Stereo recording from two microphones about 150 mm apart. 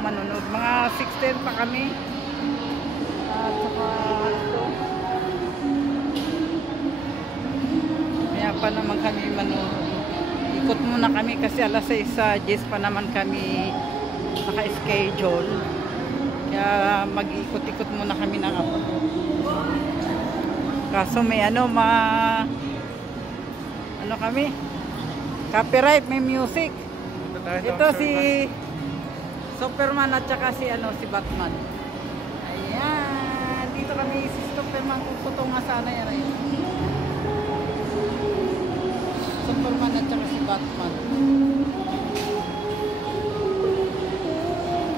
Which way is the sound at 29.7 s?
20° right (ahead or behind).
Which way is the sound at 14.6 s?
5° left (ahead or behind).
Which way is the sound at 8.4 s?
10° right (ahead or behind).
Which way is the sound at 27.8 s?
15° right (ahead or behind).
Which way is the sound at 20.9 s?
5° left (ahead or behind).